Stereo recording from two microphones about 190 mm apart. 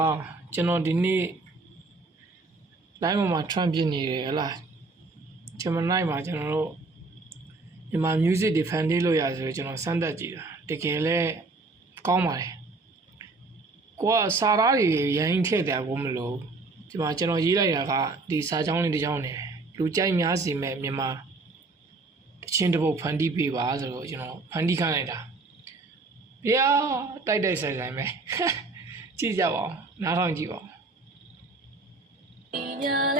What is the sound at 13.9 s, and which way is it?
Speech, 15° right (ahead or behind).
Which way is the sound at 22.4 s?
15° right (ahead or behind).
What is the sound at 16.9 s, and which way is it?
Speech, 20° right (ahead or behind).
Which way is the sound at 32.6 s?
50° right (ahead or behind).